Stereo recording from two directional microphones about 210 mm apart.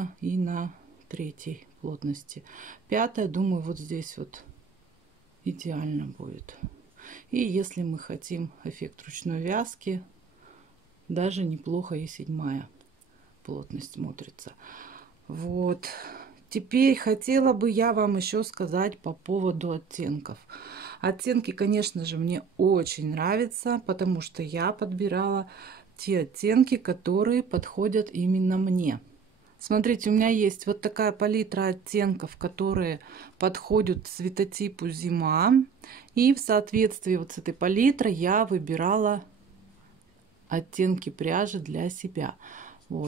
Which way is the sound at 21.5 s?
50° right (ahead or behind).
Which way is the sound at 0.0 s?
40° right (ahead or behind).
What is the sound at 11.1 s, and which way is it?
Speech, 30° right (ahead or behind).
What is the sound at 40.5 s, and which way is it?
Speech, 40° right (ahead or behind).